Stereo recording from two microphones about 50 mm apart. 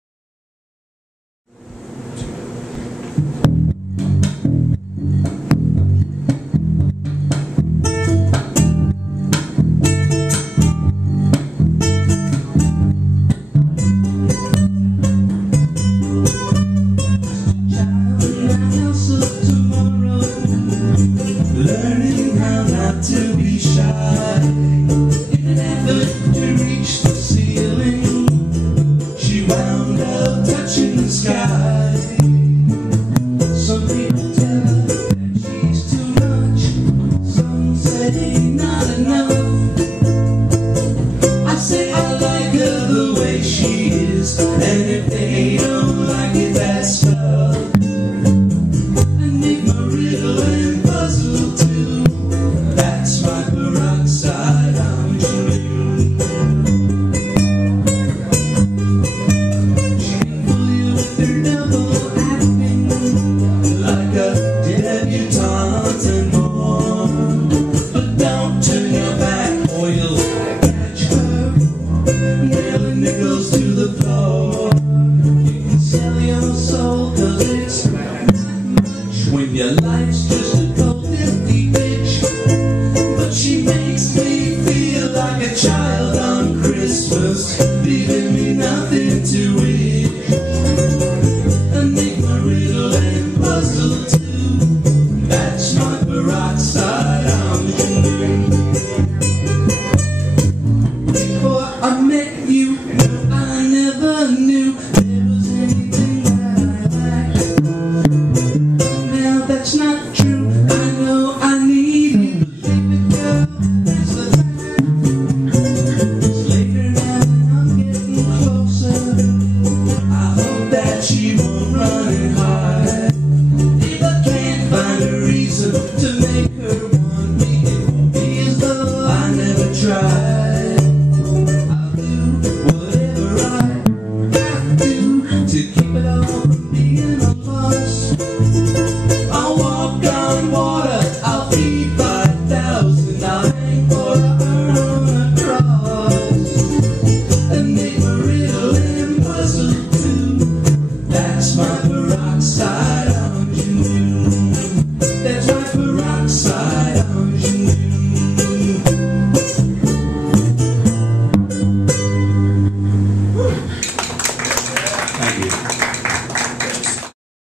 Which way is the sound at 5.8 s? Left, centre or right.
Centre.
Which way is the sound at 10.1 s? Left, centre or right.
Centre.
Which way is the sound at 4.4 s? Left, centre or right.
Centre.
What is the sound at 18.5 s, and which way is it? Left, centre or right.
Music, centre.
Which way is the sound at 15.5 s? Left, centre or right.
Centre.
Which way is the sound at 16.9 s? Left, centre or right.
Centre.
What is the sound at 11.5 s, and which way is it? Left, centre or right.
Music, centre.